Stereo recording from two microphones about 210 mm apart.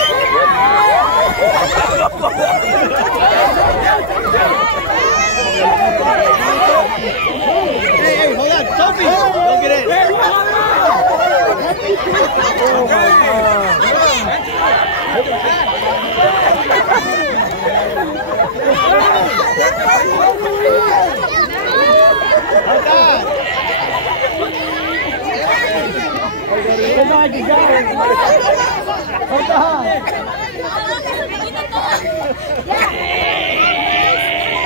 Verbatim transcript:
Hey, hold on, Sophie! Don't get in. Oh my God. Come on, you got it. Hold on.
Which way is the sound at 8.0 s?
45° left (ahead or behind).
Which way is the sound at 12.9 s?
60° left (ahead or behind).